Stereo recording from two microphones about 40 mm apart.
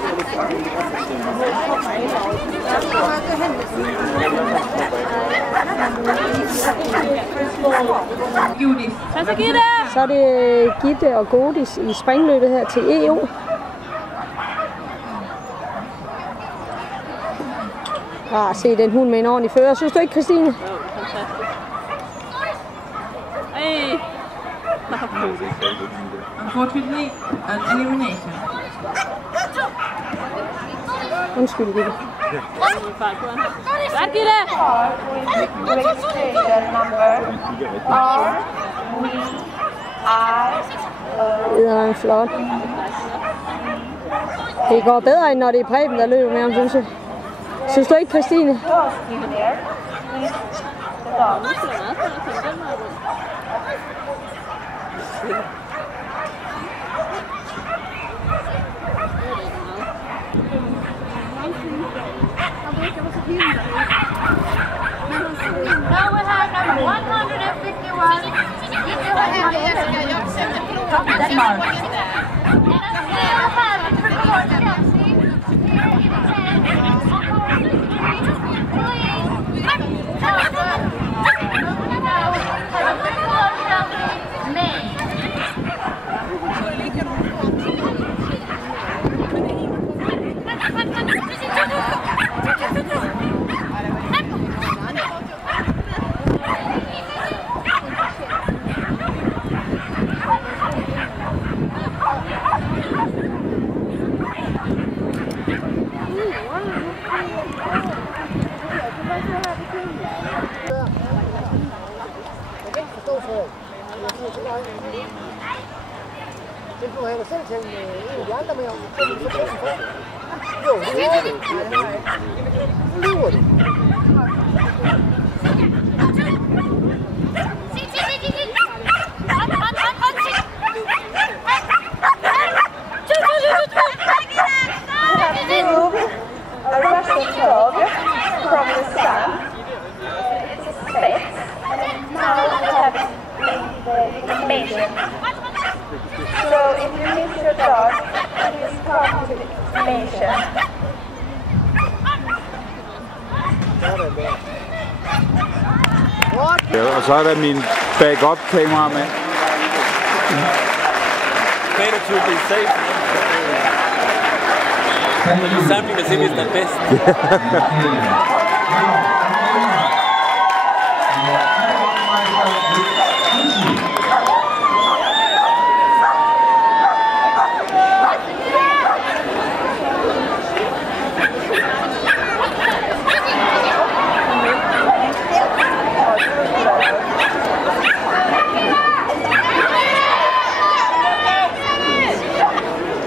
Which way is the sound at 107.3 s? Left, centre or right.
Centre.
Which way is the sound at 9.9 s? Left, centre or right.
Centre.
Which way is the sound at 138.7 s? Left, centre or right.
Right.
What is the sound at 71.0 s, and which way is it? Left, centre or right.
Chatter, centre.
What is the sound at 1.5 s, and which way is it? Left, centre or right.
Speech, left.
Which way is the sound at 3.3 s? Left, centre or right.
Left.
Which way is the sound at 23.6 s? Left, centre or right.
Centre.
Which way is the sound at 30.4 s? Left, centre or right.
Centre.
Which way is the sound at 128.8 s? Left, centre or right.
Centre.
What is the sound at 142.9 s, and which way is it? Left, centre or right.
Bow-wow, centre.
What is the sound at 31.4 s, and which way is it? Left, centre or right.
Speech, centre.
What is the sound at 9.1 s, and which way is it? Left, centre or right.
Speech, right.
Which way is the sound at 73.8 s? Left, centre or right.
Centre.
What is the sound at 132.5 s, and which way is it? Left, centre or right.
Bow-wow, centre.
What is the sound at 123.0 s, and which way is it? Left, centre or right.
Fowl, centre.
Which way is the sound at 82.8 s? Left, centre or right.
Centre.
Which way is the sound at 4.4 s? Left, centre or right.
Centre.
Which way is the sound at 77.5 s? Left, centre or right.
Right.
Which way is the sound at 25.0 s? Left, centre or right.
Centre.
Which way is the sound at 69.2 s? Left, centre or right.
Left.